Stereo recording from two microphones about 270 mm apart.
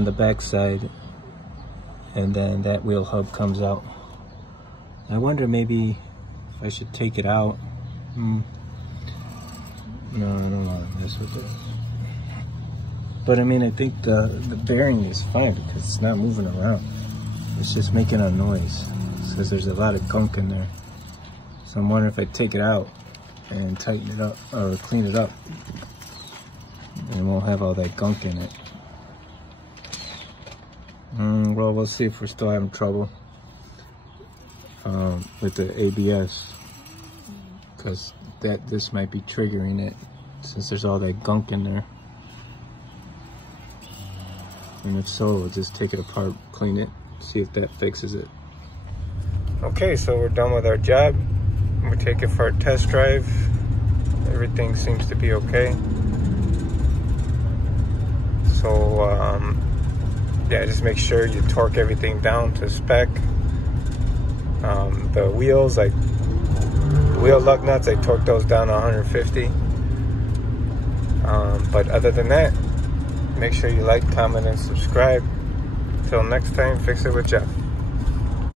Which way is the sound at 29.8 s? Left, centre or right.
Centre.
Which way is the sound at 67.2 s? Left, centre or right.
Centre.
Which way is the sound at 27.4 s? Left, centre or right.
Centre.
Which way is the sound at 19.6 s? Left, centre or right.
Centre.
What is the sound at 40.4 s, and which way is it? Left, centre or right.
Speech, left.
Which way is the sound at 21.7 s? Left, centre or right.
Centre.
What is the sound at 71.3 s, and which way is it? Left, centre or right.
Speech, centre.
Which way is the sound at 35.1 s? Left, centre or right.
Centre.